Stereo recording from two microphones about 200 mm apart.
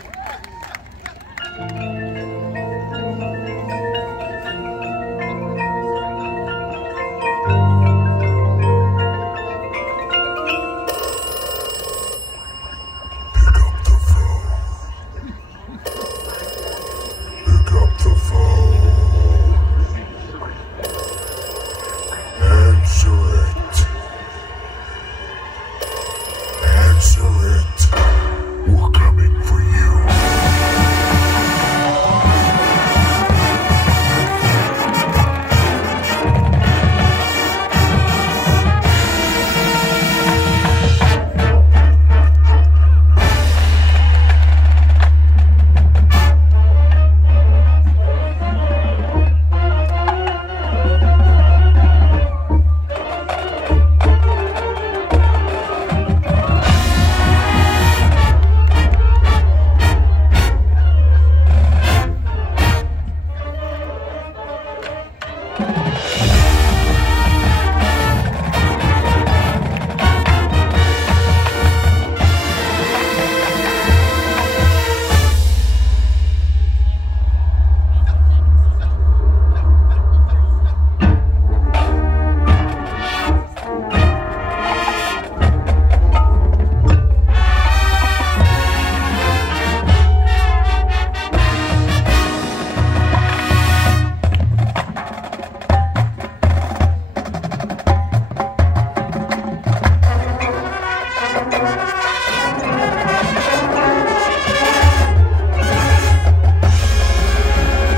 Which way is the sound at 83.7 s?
20° left (ahead or behind).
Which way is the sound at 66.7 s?
5° left (ahead or behind).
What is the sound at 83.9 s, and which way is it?
Music, centre (ahead or behind).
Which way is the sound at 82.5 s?
Centre (ahead or behind).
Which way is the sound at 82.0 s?
15° left (ahead or behind).